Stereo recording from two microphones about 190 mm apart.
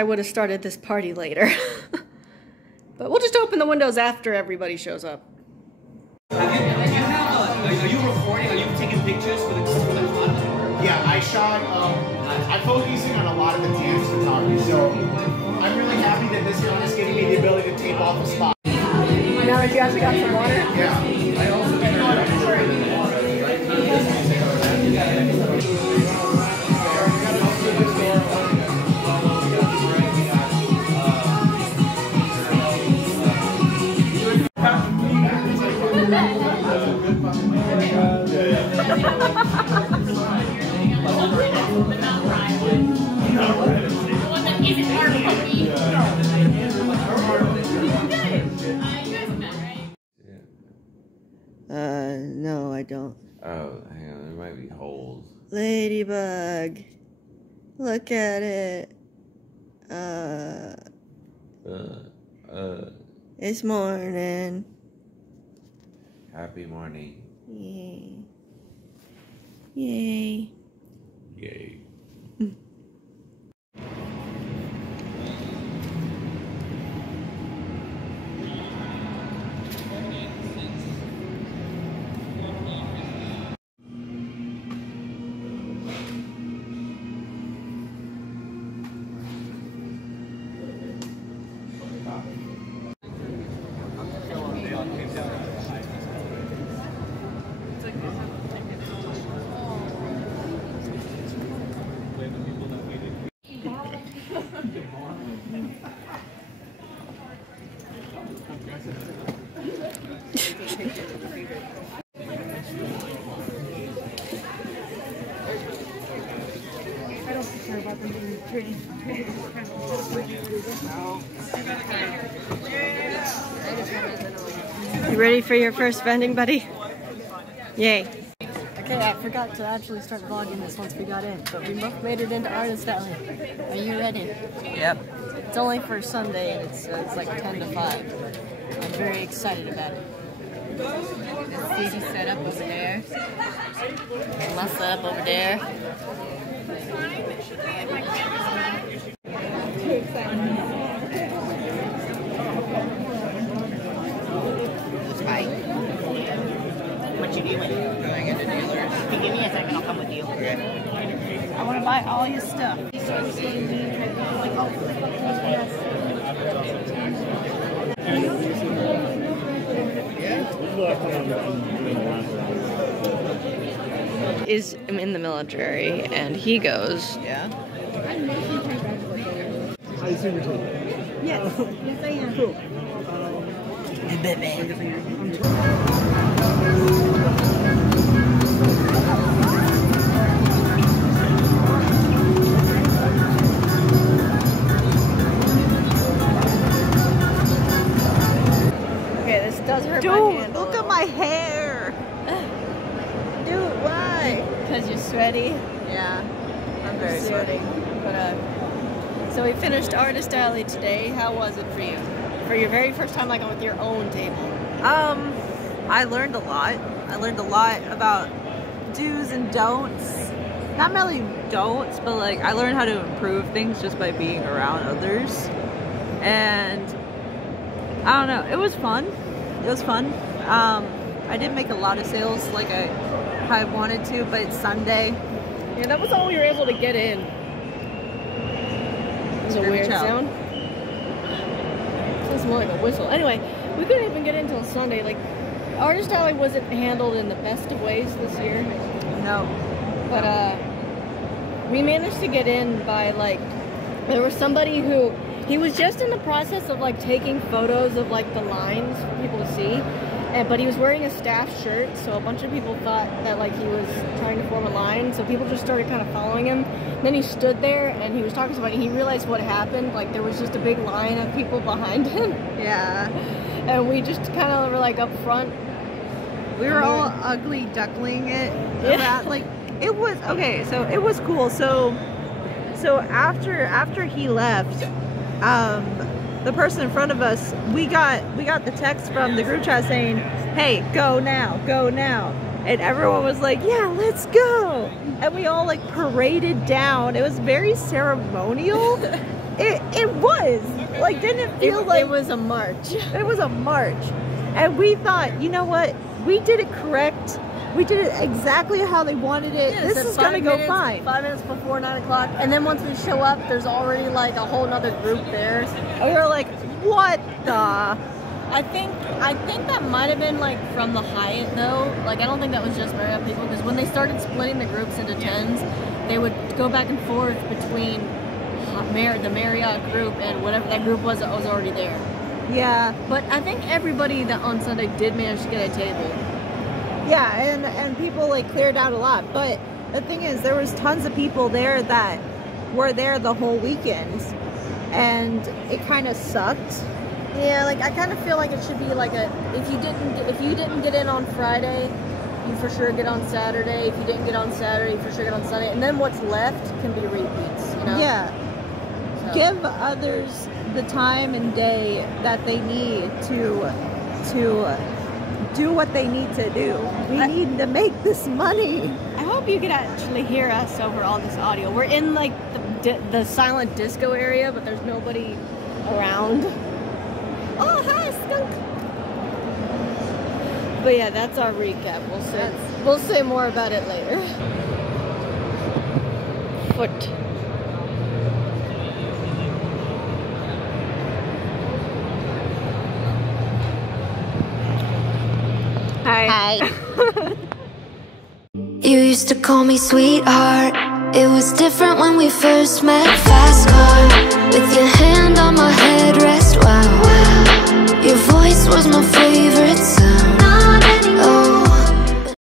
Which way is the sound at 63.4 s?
Centre (ahead or behind).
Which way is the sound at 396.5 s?
10° left (ahead or behind).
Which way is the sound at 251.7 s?
30° left (ahead or behind).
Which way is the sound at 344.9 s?
15° right (ahead or behind).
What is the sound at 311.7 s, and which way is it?
Speech, 15° left (ahead or behind).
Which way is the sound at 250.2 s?
30° left (ahead or behind).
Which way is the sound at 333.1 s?
25° left (ahead or behind).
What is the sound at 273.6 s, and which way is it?
Speech, 25° left (ahead or behind).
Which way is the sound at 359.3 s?
20° right (ahead or behind).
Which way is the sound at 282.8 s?
Centre (ahead or behind).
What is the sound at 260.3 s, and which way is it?
Speech, 30° left (ahead or behind).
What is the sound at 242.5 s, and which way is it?
A woman's voice, 30° left (ahead or behind).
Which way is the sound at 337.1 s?
20° right (ahead or behind).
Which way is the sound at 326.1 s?
25° left (ahead or behind).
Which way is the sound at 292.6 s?
5° right (ahead or behind).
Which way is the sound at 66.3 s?
10° right (ahead or behind).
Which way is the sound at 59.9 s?
Centre (ahead or behind).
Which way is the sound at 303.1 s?
10° right (ahead or behind).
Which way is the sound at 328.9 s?
25° left (ahead or behind).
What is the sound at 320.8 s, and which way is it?
Speech, 30° left (ahead or behind).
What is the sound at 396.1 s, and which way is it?
Speech, 5° left (ahead or behind).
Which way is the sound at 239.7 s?
20° right (ahead or behind).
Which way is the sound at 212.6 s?
30° left (ahead or behind).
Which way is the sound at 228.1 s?
5° right (ahead or behind).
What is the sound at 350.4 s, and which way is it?
Speech, 20° left (ahead or behind).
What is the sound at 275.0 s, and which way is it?
Speech, 25° left (ahead or behind).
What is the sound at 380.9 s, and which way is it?
Speech, 35° left (ahead or behind).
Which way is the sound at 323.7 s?
25° left (ahead or behind).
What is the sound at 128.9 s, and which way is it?
Speech, 15° right (ahead or behind).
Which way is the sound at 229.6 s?
15° right (ahead or behind).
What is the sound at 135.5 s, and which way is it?
Speech, 10° right (ahead or behind).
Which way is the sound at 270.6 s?
20° left (ahead or behind).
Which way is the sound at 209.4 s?
35° left (ahead or behind).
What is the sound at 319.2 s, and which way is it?
Speech, 25° left (ahead or behind).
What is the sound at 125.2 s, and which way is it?
Speech, 5° left (ahead or behind).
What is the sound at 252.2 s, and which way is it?
Speech, 30° left (ahead or behind).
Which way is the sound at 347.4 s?
20° left (ahead or behind).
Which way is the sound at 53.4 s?
10° right (ahead or behind).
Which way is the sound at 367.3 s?
15° right (ahead or behind).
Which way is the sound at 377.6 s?
30° left (ahead or behind).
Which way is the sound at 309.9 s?
10° right (ahead or behind).